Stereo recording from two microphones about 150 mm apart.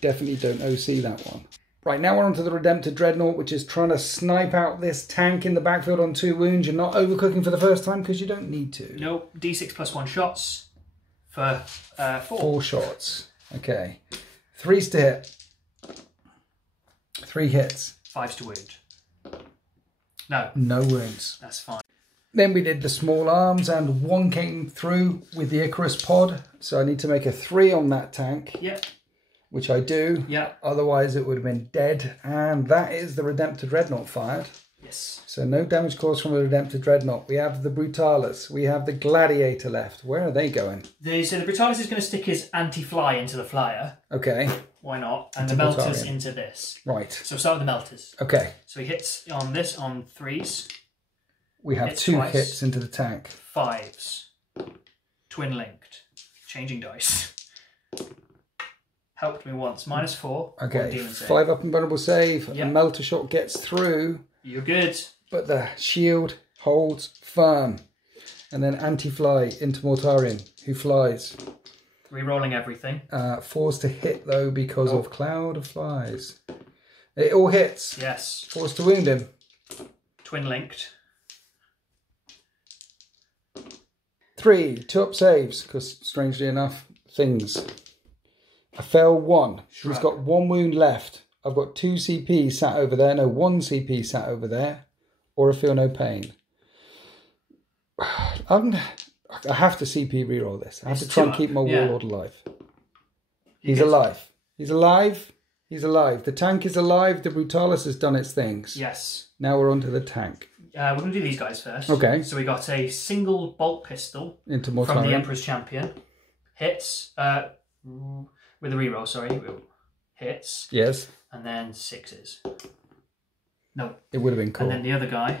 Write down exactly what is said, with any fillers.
Definitely don't O C that one. Right, now we're on to the Redemptor Dreadnought, which is trying to snipe out this tank in the backfield on two wounds. You're not overcooking for the first time because you don't need to. Nope, D six plus one shots for uh, four. Four shots. Okay. Threes to hit. Three hits. Fives to wound. No. No wounds. That's fine. Then we did the small arms and one came through with the Icarus pod. So I need to make a three on that tank. Yep. Which I do. Yeah. Otherwise it would have been dead. And that is the Redemptor Dreadnought fired. Yes. So no damage caused from the Redemptor Dreadnought. We have the Brutalis. We have the Gladiator left. Where are they going? The, so the Brutalis is going to stick his anti-fly into the flyer. Okay. Why not? And the Melters into this. Right. So we'll start with the Melters. Okay. So he hits on this on threes. We have hits two twice. Hits into the tank. Fives. Twin linked. Changing dice. Helped me once. Minus four. Okay. Five up and vulnerable save. Yep. A Melter shot gets through. You're good. But the shield holds firm. And then anti-fly into Mortarion, who flies. Rerolling everything. Uh, forced to hit, though, because oh. of Cloud of Flies. It all hits. Yes. Forced to wound him. Twin linked. Three. Two up saves, because, strangely enough, things. I fell one. Shrug. He's got one wound left. I've got two C P sat over there. No, one C P sat over there. Or I feel no pain. I'm, I have to C P reroll this. I have it's to try and keep my yeah. Warlord alive. He's he alive. He's alive. He's alive. The tank is alive. The Brutalis has done its things. Yes. Now we're on to the tank. Uh, we're going to do these guys first. Okay. So we got a single bolt pistol into Mortarion from the Emperor's Champion. Hits. Uh, with a reroll, sorry. Hits. Yes. And then sixes. No. It would have been cool. And then the other guy.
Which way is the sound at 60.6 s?
25° right (ahead or behind).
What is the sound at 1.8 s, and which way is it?
Speech, 25° right (ahead or behind).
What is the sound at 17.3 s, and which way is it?
Speech, 20° right (ahead or behind).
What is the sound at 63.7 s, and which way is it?
Speech, 25° right (ahead or behind).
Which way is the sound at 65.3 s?
20° right (ahead or behind).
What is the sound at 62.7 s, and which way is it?
Speech, 40° right (ahead or behind).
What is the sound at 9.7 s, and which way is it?
Speech, 20° right (ahead or behind).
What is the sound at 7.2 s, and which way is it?
Speech, 35° right (ahead or behind).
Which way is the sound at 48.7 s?
15° left (ahead or behind).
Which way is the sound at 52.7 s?
20° right (ahead or behind).